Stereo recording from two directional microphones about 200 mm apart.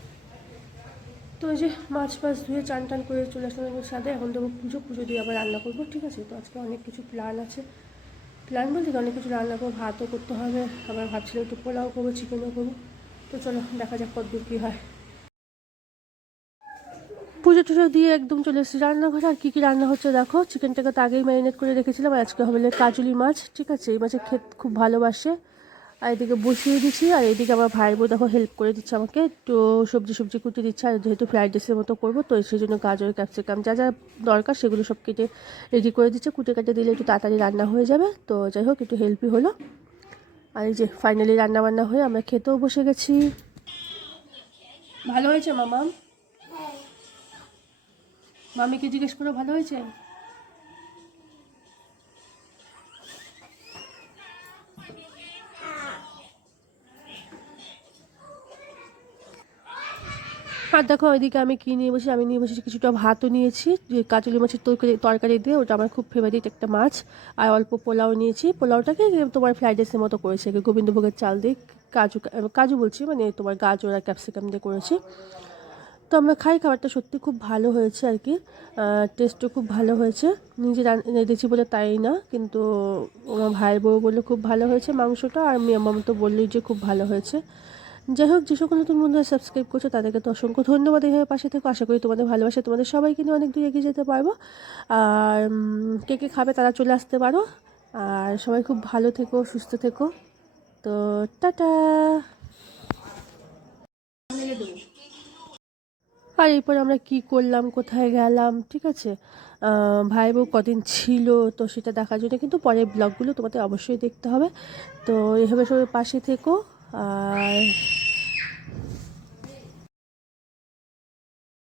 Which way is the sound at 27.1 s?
30° right (ahead or behind).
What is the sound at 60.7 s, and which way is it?
A child's voice, 40° right (ahead or behind).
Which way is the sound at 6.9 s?
5° left (ahead or behind).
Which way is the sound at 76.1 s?
30° right (ahead or behind).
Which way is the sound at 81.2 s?
30° right (ahead or behind).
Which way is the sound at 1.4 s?
5° left (ahead or behind).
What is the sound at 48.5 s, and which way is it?
Speech, 50° right (ahead or behind).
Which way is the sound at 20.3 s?
25° right (ahead or behind).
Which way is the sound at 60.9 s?
35° right (ahead or behind).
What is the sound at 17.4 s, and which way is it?
Speech, 30° right (ahead or behind).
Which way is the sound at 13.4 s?
10° left (ahead or behind).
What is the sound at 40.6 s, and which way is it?
A woman's voice, 15° right (ahead or behind).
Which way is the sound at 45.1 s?
45° right (ahead or behind).